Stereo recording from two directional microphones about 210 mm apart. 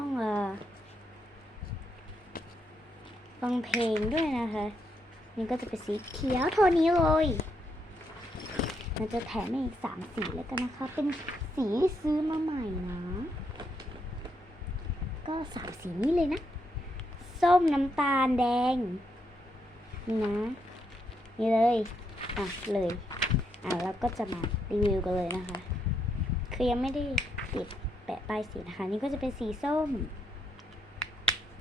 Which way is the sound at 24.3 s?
20° left (ahead or behind).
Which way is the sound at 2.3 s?
40° left (ahead or behind).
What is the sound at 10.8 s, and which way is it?
A woman's voice, 15° right (ahead or behind).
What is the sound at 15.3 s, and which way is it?
Speech, 20° right (ahead or behind).